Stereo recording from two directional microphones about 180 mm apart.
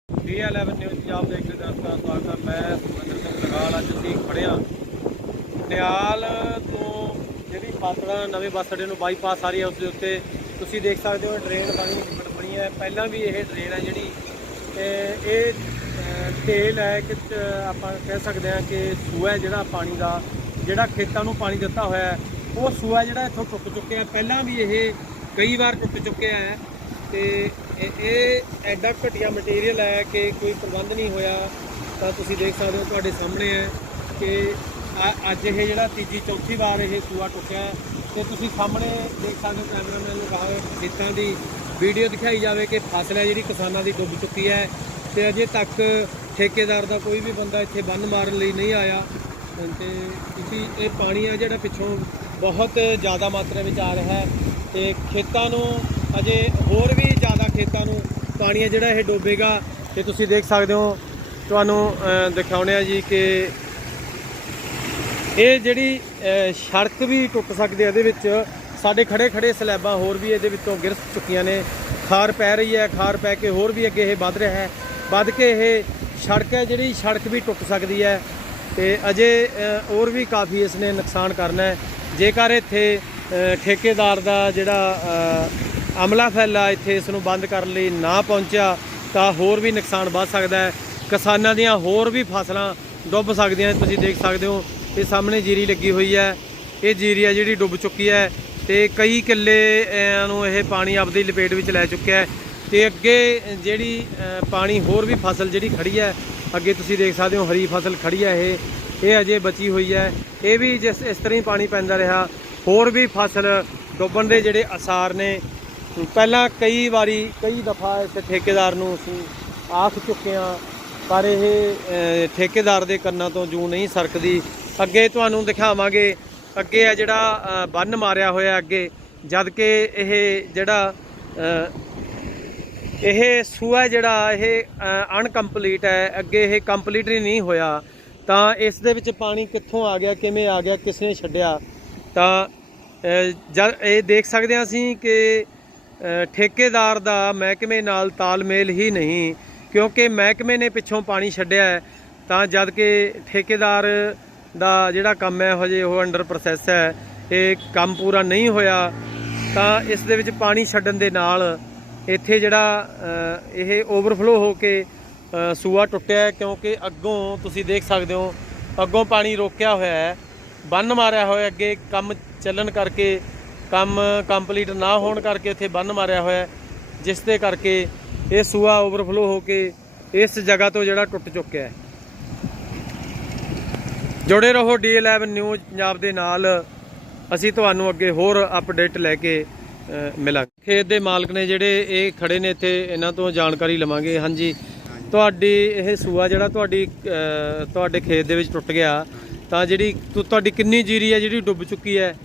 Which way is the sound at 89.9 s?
Centre (ahead or behind).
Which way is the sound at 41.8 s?
70° right (ahead or behind).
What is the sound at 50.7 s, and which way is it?
Speech, 75° right (ahead or behind).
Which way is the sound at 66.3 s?
5° left (ahead or behind).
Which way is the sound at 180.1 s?
10° left (ahead or behind).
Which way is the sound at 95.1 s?
10° left (ahead or behind).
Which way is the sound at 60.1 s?
20° right (ahead or behind).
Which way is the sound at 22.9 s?
15° right (ahead or behind).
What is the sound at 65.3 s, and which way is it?
Speech, 10° right (ahead or behind).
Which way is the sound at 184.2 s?
Centre (ahead or behind).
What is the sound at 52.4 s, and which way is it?
Speech, 55° right (ahead or behind).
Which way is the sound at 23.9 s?
50° right (ahead or behind).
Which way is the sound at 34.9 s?
60° right (ahead or behind).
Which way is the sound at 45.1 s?
65° right (ahead or behind).